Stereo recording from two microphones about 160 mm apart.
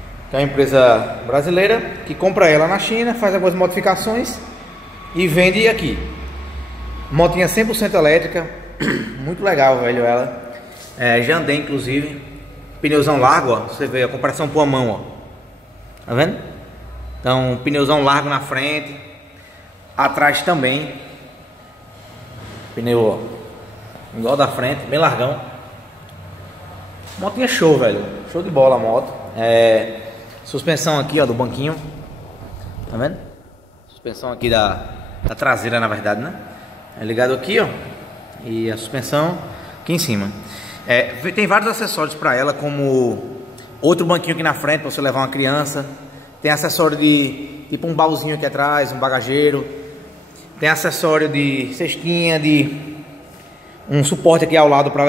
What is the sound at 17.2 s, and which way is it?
A man's voice, 10° right (ahead or behind).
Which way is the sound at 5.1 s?
Centre (ahead or behind).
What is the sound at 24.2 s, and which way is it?
Speech, 15° right (ahead or behind).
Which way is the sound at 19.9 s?
10° right (ahead or behind).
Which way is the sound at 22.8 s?
5° right (ahead or behind).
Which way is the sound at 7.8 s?
20° right (ahead or behind).